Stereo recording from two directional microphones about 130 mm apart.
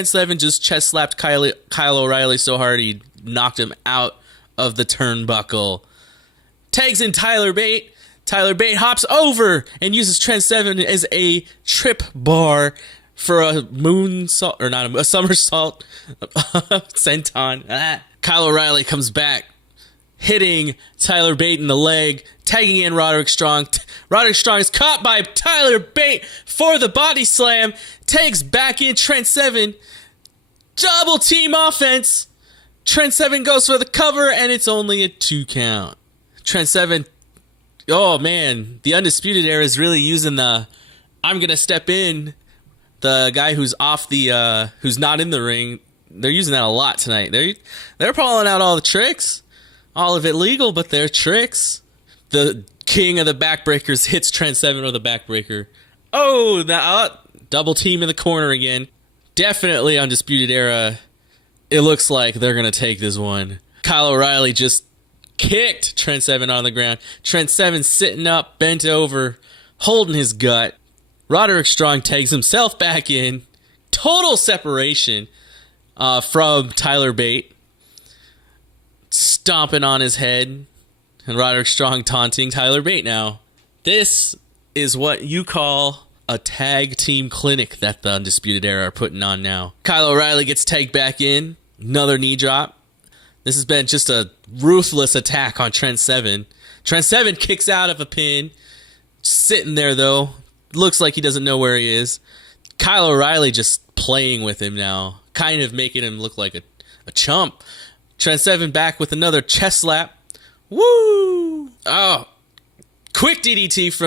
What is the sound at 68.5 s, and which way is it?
Speech, 35° right (ahead or behind).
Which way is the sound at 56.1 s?
15° right (ahead or behind).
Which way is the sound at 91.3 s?
30° right (ahead or behind).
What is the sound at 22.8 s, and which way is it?
Speech, 30° right (ahead or behind).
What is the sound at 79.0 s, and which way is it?
Speech, 30° right (ahead or behind).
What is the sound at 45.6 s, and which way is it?
Speech, 30° right (ahead or behind).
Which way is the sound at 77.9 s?
30° right (ahead or behind).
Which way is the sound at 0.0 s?
30° right (ahead or behind).